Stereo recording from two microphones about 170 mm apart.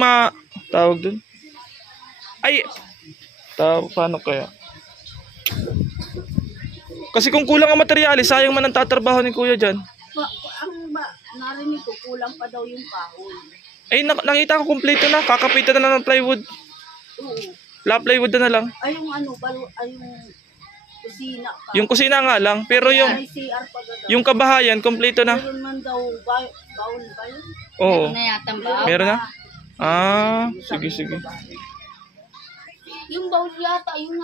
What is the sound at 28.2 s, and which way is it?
Speech, 90° left.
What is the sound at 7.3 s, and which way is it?
A man's voice, 20° left (ahead or behind).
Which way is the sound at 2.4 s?
15° left (ahead or behind).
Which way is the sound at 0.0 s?
10° left (ahead or behind).